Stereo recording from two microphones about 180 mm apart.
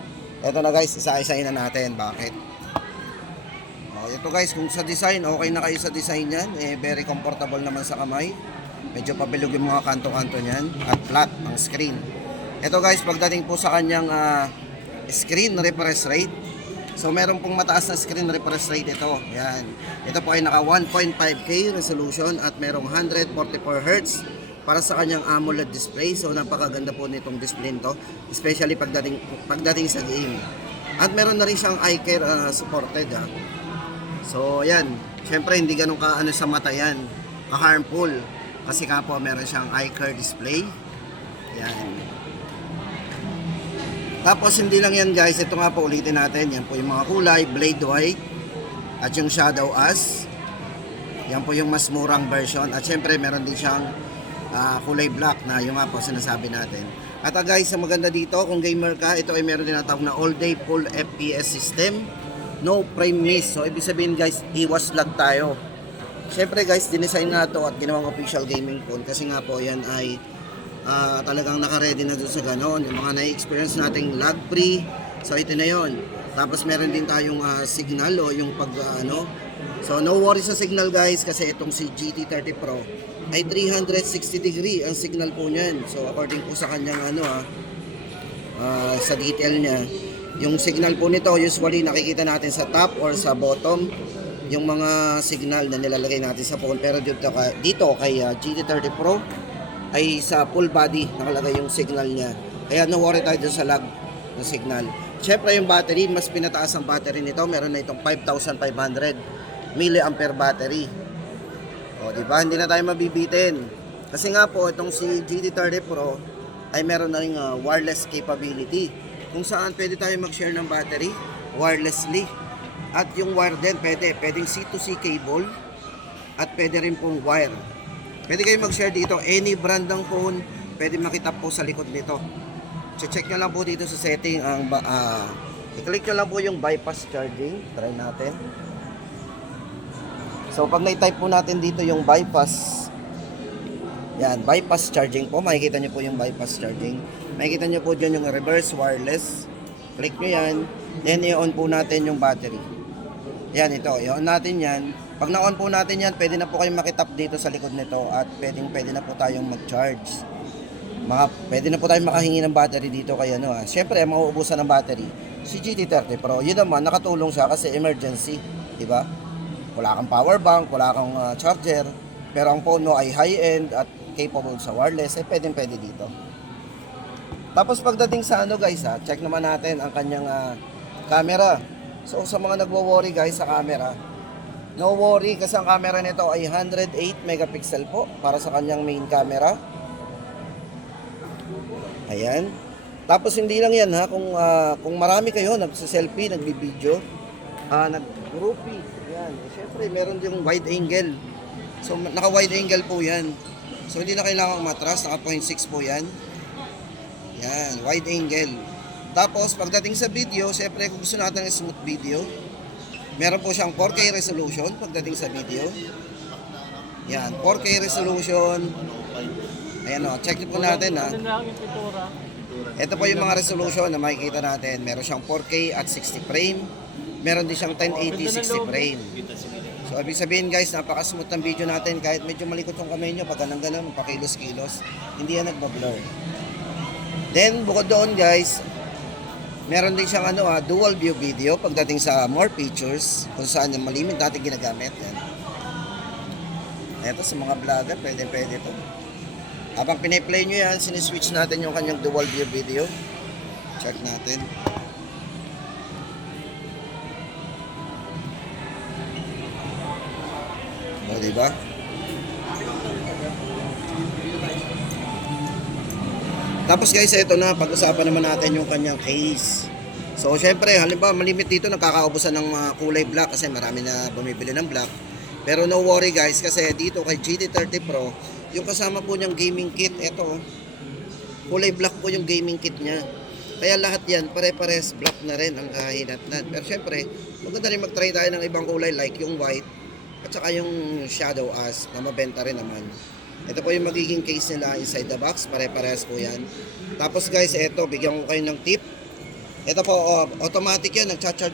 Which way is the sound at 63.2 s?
70° left (ahead or behind).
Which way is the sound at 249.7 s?
65° left (ahead or behind).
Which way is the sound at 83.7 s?
50° left (ahead or behind).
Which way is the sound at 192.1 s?
35° right (ahead or behind).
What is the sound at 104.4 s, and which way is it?
A man's voice, 55° left (ahead or behind).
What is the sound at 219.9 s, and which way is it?
A man's voice, 75° left (ahead or behind).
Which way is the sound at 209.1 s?
70° left (ahead or behind).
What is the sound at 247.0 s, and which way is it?
A man's voice, 75° left (ahead or behind).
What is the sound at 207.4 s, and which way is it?
A man's voice, 65° left (ahead or behind).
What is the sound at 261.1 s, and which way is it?
Speech, 70° left (ahead or behind).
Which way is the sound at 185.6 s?
45° right (ahead or behind).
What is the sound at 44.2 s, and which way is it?
A man's voice, 45° left (ahead or behind).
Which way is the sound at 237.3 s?
80° left.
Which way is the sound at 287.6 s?
65° left (ahead or behind).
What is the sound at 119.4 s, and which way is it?
A man's voice, 75° left (ahead or behind).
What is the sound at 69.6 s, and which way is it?
A man's voice, 55° left (ahead or behind).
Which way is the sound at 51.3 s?
50° left (ahead or behind).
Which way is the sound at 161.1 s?
60° right (ahead or behind).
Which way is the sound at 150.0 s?
45° right (ahead or behind).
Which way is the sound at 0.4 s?
25° left (ahead or behind).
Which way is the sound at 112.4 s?
70° left (ahead or behind).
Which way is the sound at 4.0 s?
65° left (ahead or behind).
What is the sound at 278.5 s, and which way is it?
Speech, 60° left (ahead or behind).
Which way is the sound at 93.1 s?
50° left (ahead or behind).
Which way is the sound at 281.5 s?
70° left (ahead or behind).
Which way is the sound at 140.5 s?
35° right (ahead or behind).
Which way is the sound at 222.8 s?
75° left (ahead or behind).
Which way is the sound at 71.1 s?
60° left (ahead or behind).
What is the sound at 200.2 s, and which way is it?
A man's voice, 75° left (ahead or behind).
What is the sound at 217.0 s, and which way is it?
A man's voice, 70° left (ahead or behind).